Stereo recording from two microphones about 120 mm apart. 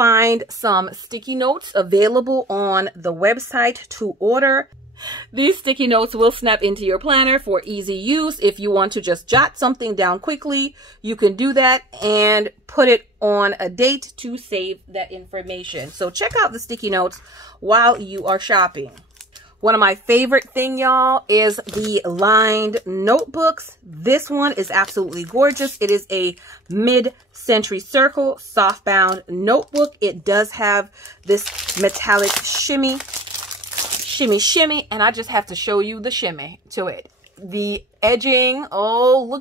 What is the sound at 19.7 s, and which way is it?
Speech, 25° right (ahead or behind).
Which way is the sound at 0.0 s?
25° right (ahead or behind).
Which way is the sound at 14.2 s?
55° right (ahead or behind).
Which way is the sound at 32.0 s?
25° right (ahead or behind).